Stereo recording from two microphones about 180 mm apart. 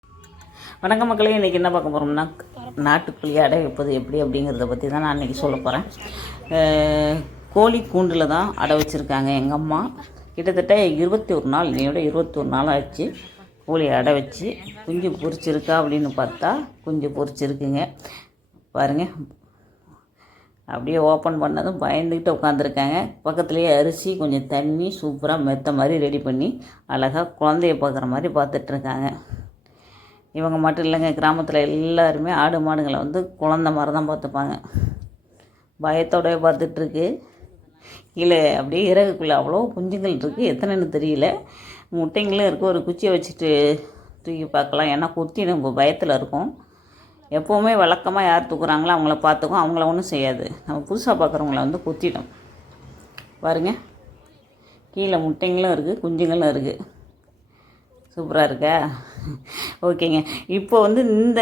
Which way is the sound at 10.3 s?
5° right (ahead or behind).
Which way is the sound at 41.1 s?
10° right (ahead or behind).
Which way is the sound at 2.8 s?
20° left (ahead or behind).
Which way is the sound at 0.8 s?
10° left (ahead or behind).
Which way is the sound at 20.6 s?
5° right (ahead or behind).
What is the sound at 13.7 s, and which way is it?
Speech, 5° right (ahead or behind).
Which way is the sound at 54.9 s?
20° right (ahead or behind).